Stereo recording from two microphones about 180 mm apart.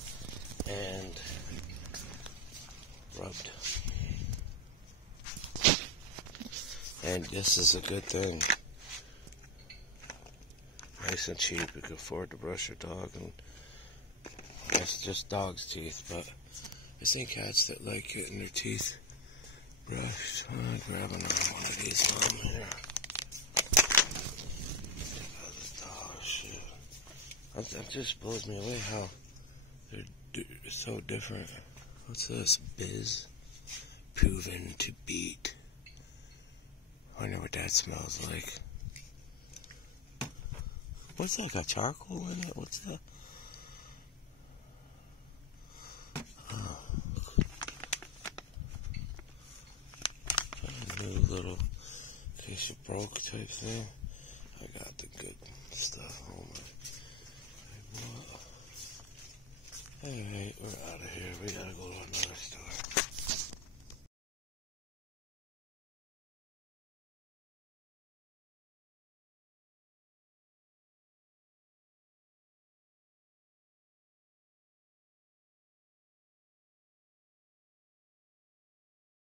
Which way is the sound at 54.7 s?
25° left (ahead or behind).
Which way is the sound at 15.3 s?
30° left (ahead or behind).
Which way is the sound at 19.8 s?
60° left (ahead or behind).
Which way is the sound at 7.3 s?
40° left (ahead or behind).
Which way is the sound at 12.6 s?
20° left (ahead or behind).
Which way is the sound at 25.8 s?
25° left (ahead or behind).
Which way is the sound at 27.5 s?
30° left (ahead or behind).